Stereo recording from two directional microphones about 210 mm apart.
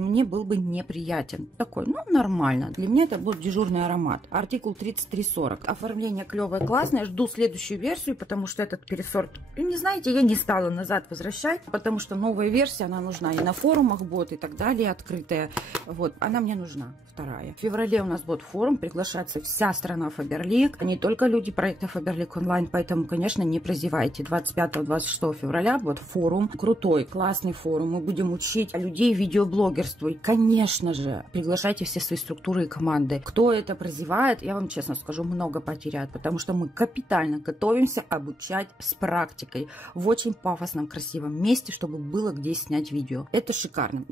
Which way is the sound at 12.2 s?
30° right (ahead or behind).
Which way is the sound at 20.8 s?
20° right (ahead or behind).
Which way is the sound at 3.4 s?
35° right (ahead or behind).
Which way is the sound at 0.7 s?
5° right (ahead or behind).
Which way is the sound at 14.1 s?
40° right (ahead or behind).